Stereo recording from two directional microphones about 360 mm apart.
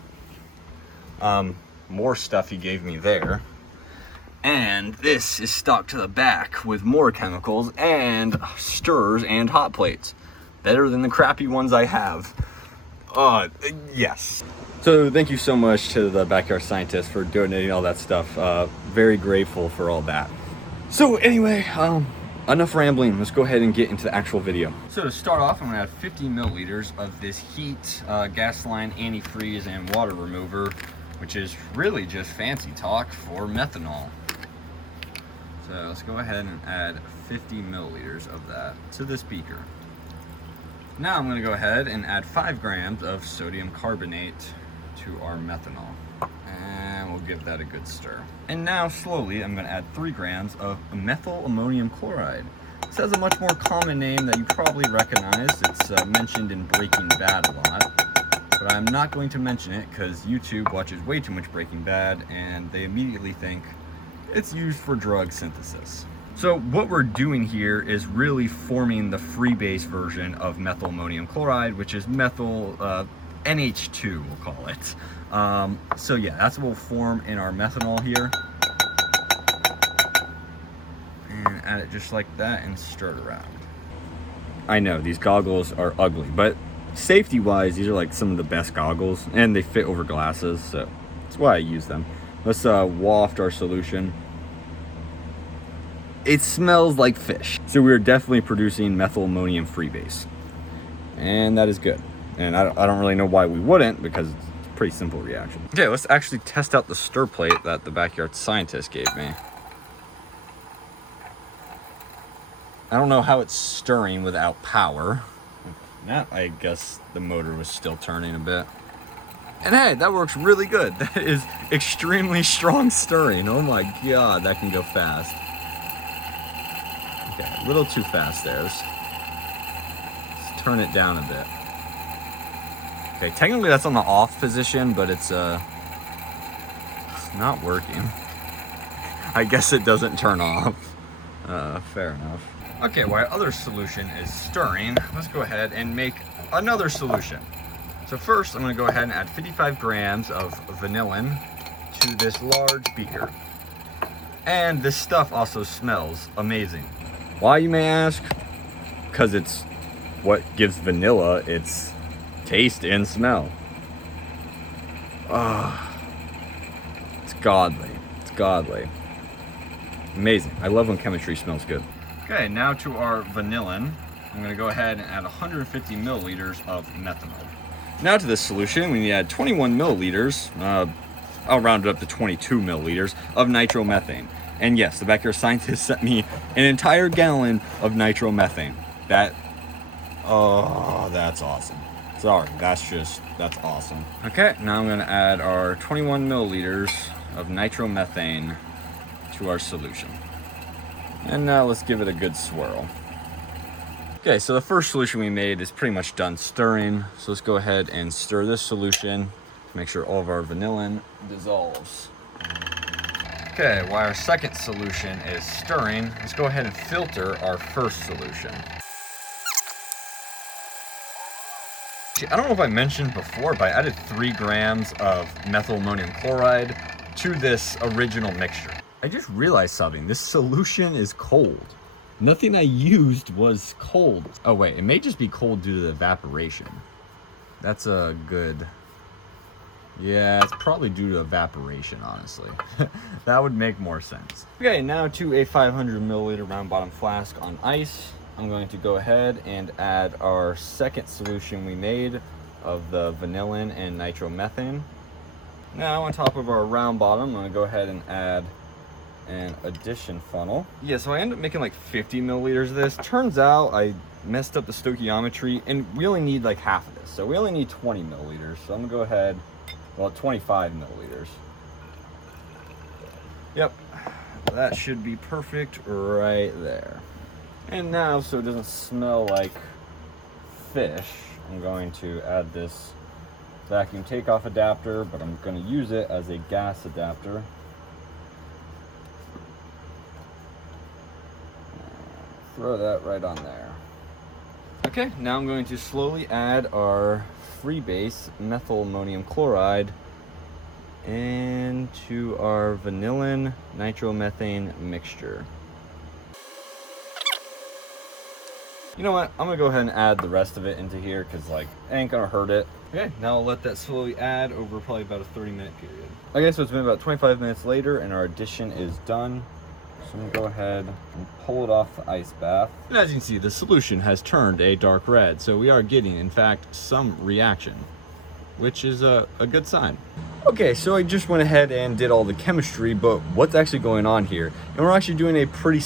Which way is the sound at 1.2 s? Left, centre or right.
Centre.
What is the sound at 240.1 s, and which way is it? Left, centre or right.
Speech, centre.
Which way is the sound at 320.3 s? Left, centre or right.
Centre.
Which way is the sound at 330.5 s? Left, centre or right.
Centre.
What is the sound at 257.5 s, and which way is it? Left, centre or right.
Speech, centre.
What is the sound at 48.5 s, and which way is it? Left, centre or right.
Speech, centre.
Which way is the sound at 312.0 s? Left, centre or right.
Centre.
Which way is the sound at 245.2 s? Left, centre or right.
Right.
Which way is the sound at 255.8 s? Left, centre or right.
Centre.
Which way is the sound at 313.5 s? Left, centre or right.
Centre.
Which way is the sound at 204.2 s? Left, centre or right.
Centre.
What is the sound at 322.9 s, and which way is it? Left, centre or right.
Speech, centre.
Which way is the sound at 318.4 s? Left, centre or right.
Centre.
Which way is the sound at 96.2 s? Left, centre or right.
Centre.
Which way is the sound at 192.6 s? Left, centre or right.
Centre.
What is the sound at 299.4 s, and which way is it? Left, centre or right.
Speech, centre.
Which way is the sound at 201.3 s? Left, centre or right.
Centre.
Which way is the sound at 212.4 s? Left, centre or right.
Centre.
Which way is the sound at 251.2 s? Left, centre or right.
Centre.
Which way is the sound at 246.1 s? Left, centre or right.
Centre.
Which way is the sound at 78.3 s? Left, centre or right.
Centre.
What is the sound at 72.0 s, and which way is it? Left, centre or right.
Speech, centre.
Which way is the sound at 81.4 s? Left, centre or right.
Centre.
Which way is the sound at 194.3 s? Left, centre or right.
Centre.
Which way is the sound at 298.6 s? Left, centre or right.
Right.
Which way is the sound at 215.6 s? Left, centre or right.
Centre.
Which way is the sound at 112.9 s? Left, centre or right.
Centre.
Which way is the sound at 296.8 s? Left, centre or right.
Centre.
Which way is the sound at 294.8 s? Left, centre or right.
Centre.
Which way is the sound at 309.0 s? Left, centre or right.
Centre.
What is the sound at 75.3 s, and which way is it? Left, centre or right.
Speech, centre.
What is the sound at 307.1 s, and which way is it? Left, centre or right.
Fowl, centre.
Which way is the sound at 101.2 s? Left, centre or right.
Centre.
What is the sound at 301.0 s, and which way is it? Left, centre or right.
Speech, centre.